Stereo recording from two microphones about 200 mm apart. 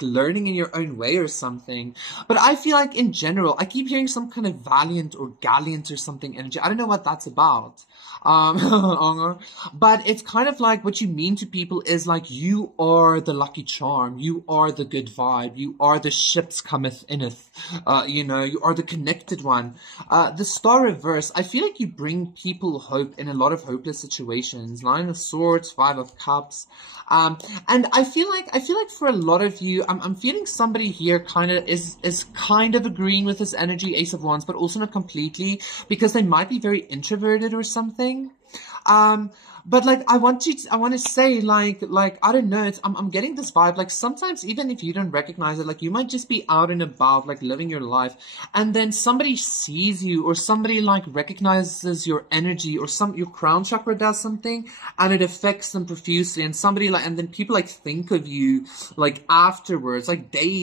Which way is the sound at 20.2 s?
20° left (ahead or behind).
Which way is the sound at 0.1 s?
20° left (ahead or behind).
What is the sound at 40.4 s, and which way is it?
Speech, 20° left (ahead or behind).